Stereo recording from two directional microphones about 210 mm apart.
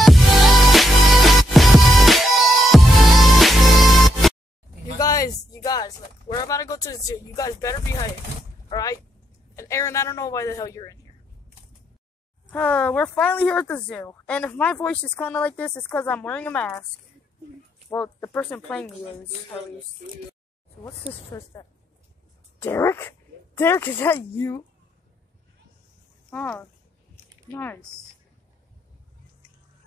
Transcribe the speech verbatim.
You guys, you guys, like, we're about to go to the zoo. You guys better behave, alright? And Aaron, I don't know why the hell you're in here. Uh, we're finally here at the zoo. And if my voice is kind of like this, it's because I'm wearing a mask. Well, the person playing me is, at least. So what's this first step? Derek? Derek, is that you? Oh, nice.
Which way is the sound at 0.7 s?
Centre (ahead or behind).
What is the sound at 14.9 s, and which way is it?
A woman's voice, 5° left (ahead or behind).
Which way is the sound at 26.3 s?
5° left (ahead or behind).